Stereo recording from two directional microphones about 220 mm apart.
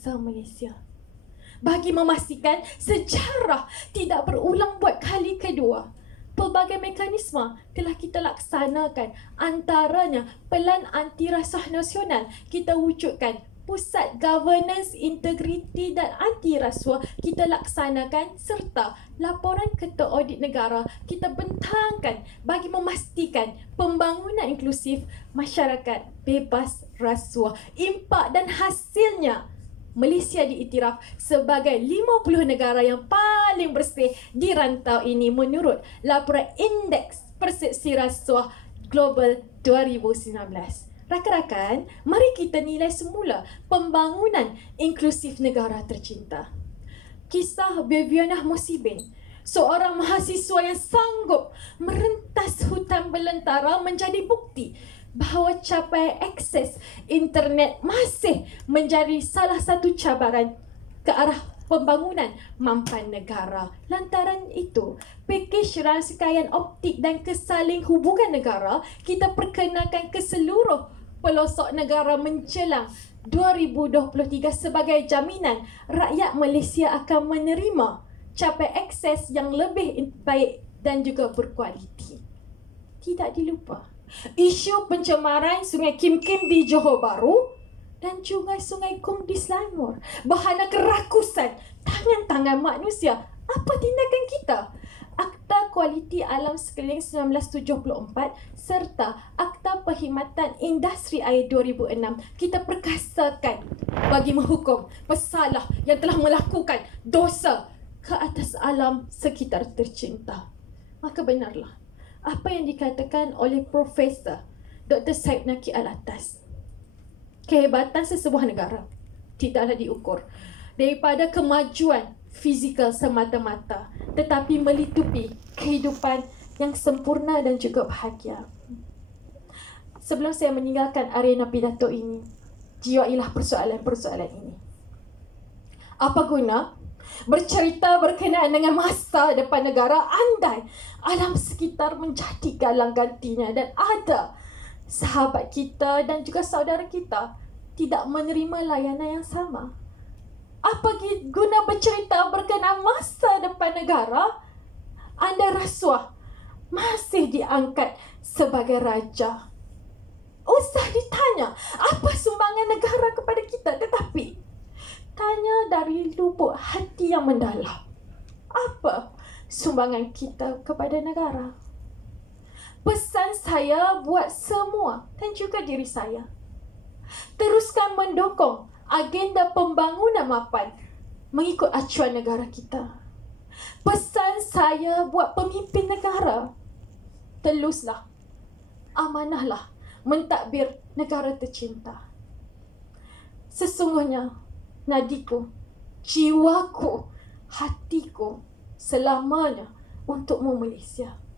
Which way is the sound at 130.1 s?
20° left (ahead or behind).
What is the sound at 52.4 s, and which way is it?
A woman's voice, 35° left (ahead or behind).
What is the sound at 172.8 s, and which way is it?
A woman's voice, 20° left (ahead or behind).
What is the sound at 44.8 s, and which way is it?
A woman's voice, 35° left (ahead or behind).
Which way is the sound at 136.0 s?
20° left (ahead or behind).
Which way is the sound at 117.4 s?
30° left (ahead or behind).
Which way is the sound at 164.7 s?
20° left (ahead or behind).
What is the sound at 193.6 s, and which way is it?
A woman's voice, 15° left (ahead or behind).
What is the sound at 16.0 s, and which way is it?
A woman's voice, 35° left (ahead or behind).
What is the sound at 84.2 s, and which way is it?
A woman's voice, 30° left (ahead or behind).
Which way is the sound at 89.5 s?
30° left (ahead or behind).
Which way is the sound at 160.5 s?
20° left (ahead or behind).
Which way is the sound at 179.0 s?
20° left (ahead or behind).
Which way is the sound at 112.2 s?
40° left (ahead or behind).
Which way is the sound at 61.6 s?
30° left (ahead or behind).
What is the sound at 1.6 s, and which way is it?
A woman's voice, 35° left (ahead or behind).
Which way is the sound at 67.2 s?
35° left (ahead or behind).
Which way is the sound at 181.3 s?
20° left (ahead or behind).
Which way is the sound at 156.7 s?
20° left (ahead or behind).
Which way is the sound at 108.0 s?
40° left (ahead or behind).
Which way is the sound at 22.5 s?
30° left (ahead or behind).